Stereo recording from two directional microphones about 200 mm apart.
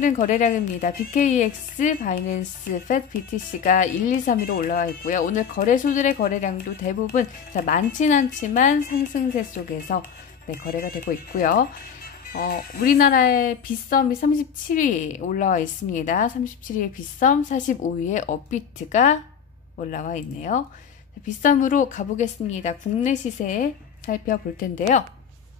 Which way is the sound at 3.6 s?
40° left (ahead or behind).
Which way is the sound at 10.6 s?
45° left (ahead or behind).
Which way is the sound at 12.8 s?
45° left (ahead or behind).